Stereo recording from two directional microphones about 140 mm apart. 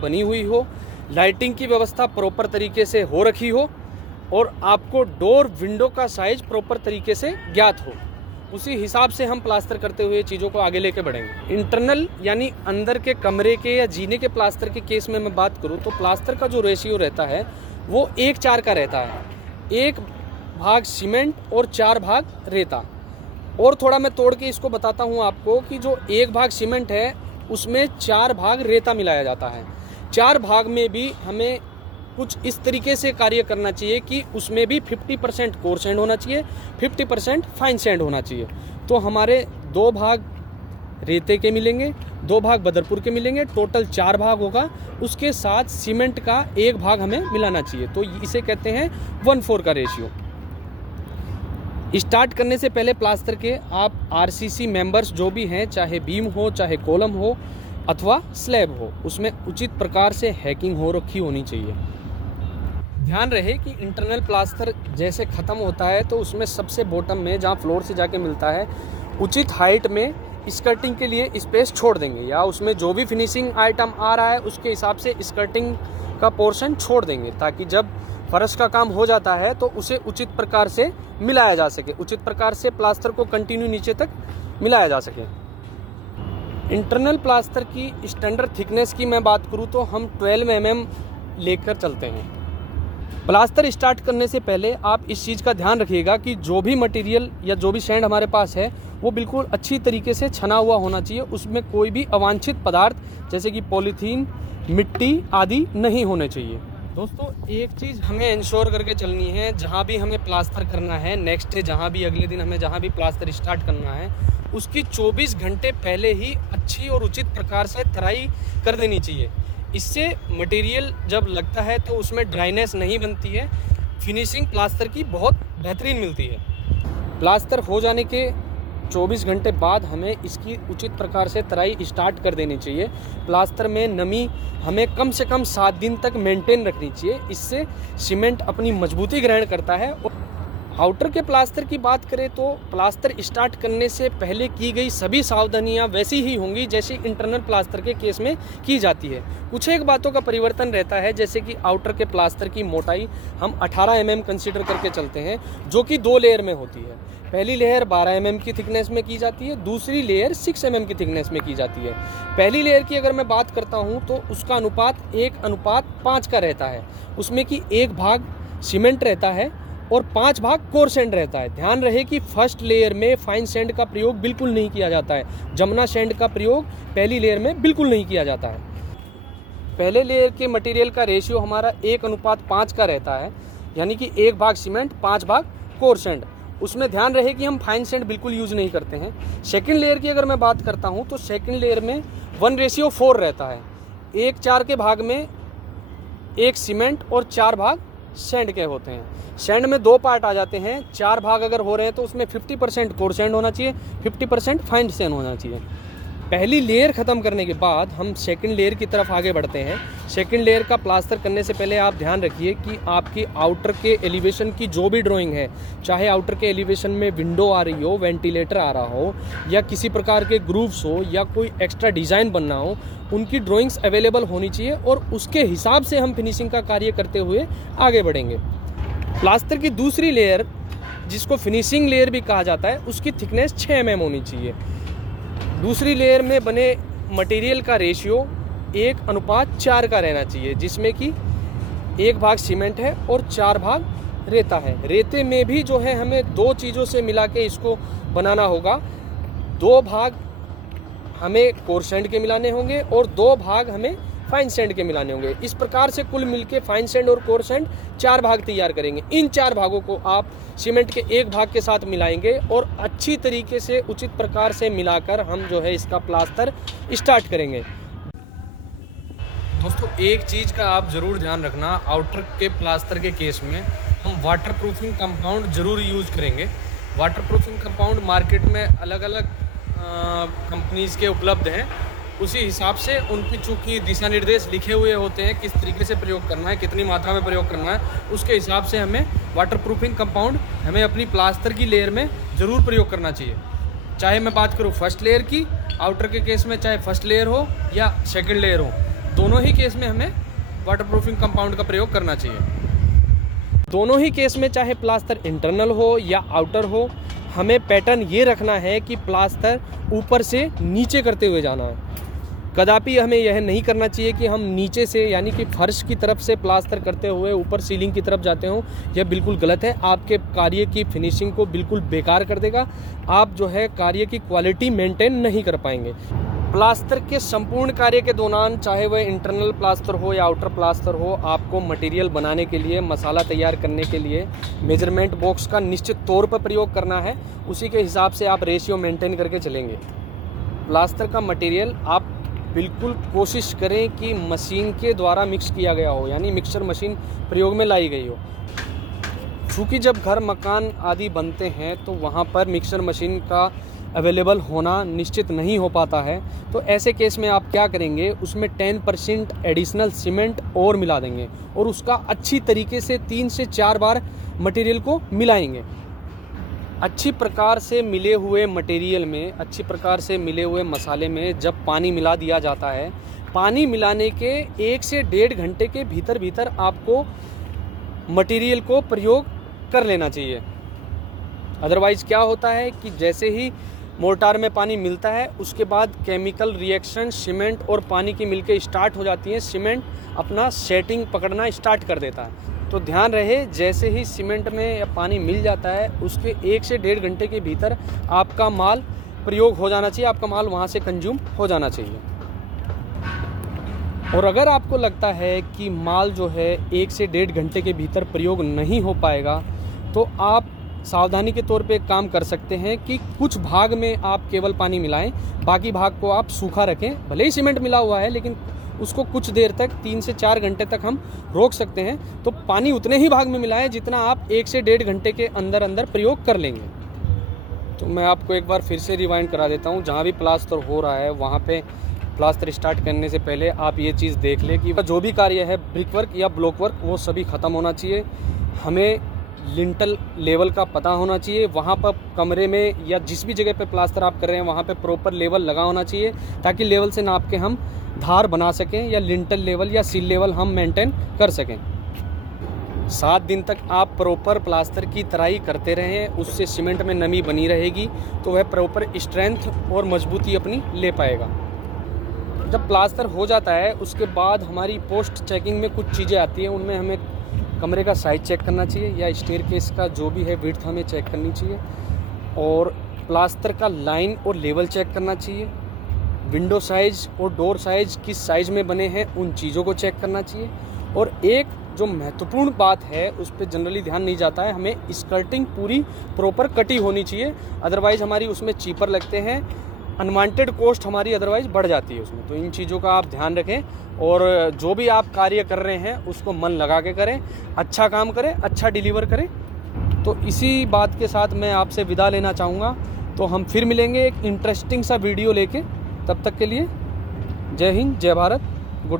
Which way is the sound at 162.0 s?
40° left (ahead or behind).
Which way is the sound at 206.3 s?
40° left (ahead or behind).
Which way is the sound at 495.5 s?
50° left (ahead or behind).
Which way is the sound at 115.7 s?
25° left (ahead or behind).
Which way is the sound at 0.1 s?
45° left (ahead or behind).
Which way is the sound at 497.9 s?
30° left (ahead or behind).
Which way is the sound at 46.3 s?
45° left (ahead or behind).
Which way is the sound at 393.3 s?
55° left (ahead or behind).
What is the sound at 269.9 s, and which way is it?
Speech, 35° left (ahead or behind).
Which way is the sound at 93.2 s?
40° left (ahead or behind).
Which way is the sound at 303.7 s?
50° left (ahead or behind).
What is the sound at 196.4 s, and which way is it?
Speech, 30° left (ahead or behind).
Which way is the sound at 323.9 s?
40° left (ahead or behind).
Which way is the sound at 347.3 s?
30° left (ahead or behind).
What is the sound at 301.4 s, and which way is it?
Speech, 35° left (ahead or behind).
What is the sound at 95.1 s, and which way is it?
Speech, 45° left (ahead or behind).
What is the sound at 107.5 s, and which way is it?
Speech, 20° left (ahead or behind).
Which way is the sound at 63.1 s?
30° left (ahead or behind).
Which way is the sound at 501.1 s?
30° left (ahead or behind).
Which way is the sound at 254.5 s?
35° left (ahead or behind).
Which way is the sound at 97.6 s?
25° left (ahead or behind).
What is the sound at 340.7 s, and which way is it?
Speech, 35° left (ahead or behind).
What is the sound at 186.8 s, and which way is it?
Speech, 40° left (ahead or behind).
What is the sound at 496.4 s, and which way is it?
Speech, 30° left (ahead or behind).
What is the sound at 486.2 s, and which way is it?
Speech, 30° left (ahead or behind).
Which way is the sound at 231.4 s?
50° left (ahead or behind).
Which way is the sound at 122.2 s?
30° left (ahead or behind).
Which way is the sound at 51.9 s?
45° left (ahead or behind).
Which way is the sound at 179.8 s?
30° left (ahead or behind).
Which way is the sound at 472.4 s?
30° left (ahead or behind).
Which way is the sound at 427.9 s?
40° left (ahead or behind).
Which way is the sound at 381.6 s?
40° left (ahead or behind).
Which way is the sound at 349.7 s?
30° left (ahead or behind).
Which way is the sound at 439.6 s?
30° left (ahead or behind).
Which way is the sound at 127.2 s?
35° left (ahead or behind).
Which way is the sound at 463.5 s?
45° left (ahead or behind).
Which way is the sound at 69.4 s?
25° left (ahead or behind).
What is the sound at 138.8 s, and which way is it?
Speech, 40° left (ahead or behind).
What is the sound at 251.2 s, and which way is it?
Speech, 35° left (ahead or behind).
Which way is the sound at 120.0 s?
25° left (ahead or behind).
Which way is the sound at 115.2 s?
25° left (ahead or behind).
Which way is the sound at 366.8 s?
30° left (ahead or behind).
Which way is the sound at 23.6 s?
40° left (ahead or behind).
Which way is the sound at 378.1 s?
40° left (ahead or behind).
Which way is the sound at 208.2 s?
45° left (ahead or behind).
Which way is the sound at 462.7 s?
35° left (ahead or behind).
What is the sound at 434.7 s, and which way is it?
Speech, 25° left (ahead or behind).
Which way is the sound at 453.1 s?
40° left (ahead or behind).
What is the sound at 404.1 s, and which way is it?
Speech, 40° left (ahead or behind).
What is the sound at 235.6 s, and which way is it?
Speech, 40° left (ahead or behind).